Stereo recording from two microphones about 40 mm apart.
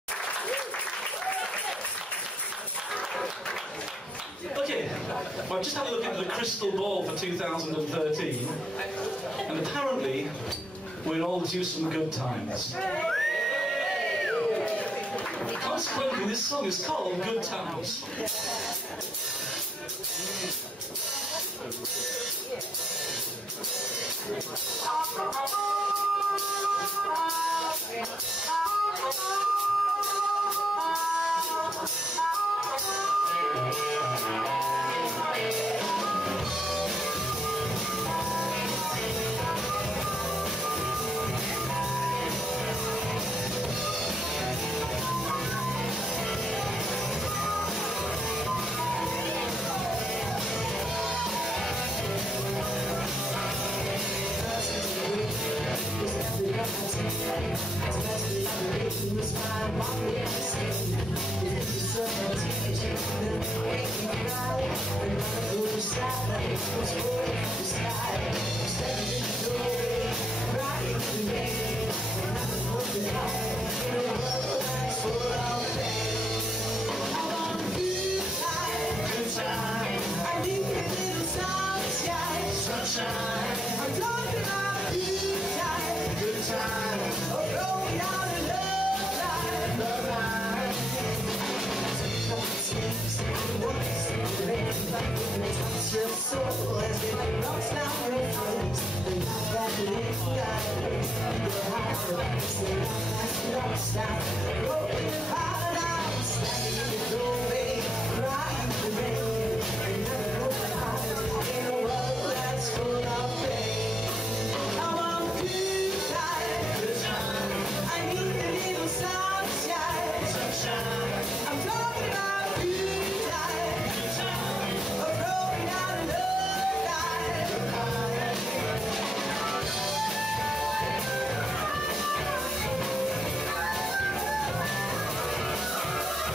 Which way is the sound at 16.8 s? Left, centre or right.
Centre.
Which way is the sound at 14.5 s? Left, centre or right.
Left.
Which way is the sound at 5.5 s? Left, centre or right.
Centre.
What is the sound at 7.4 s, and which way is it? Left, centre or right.
A man's voice, right.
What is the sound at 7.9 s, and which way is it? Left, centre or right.
A man's voice, centre.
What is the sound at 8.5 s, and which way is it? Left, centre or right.
A man's voice, left.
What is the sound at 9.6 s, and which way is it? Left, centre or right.
A man's voice, centre.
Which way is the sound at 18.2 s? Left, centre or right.
Centre.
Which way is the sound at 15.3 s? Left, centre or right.
Left.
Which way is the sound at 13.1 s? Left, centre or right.
Centre.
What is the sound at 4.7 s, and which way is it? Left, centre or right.
Chatter, centre.